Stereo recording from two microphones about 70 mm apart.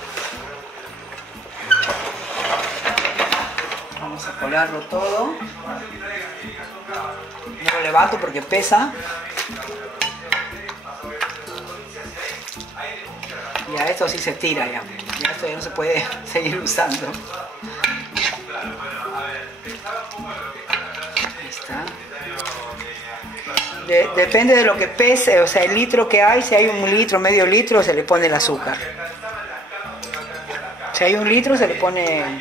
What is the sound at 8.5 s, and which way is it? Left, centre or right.
Speech, left.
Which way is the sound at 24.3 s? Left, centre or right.
Left.